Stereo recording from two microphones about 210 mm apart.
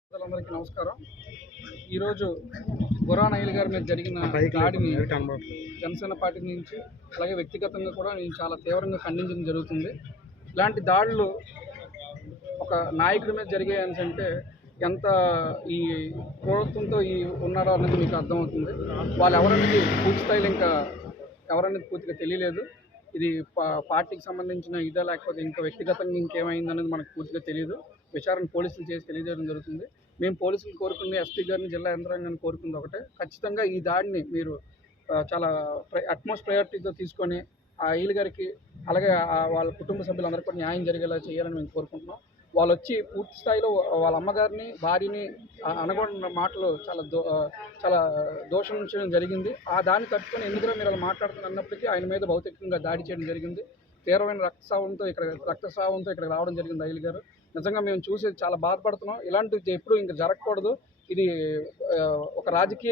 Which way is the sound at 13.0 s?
10° left (ahead or behind).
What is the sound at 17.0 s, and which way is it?
Speech, 15° left (ahead or behind).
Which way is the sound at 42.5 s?
10° left (ahead or behind).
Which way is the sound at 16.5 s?
30° left (ahead or behind).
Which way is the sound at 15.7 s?
10° left (ahead or behind).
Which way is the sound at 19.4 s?
35° left (ahead or behind).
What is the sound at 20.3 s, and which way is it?
Speech, 15° left (ahead or behind).